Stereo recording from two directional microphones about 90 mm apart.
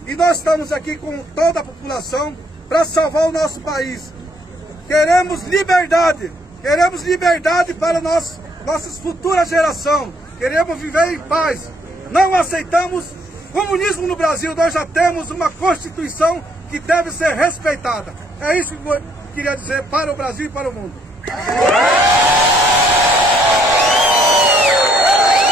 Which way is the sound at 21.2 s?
Centre (ahead or behind).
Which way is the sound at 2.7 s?
50° left (ahead or behind).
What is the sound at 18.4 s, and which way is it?
Speech, 20° right (ahead or behind).